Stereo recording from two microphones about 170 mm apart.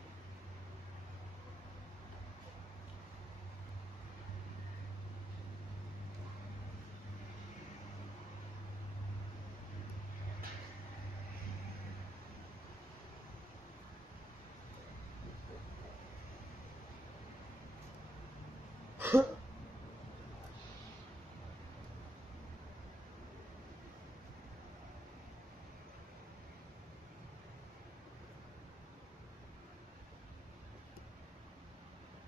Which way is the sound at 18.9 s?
15° right (ahead or behind).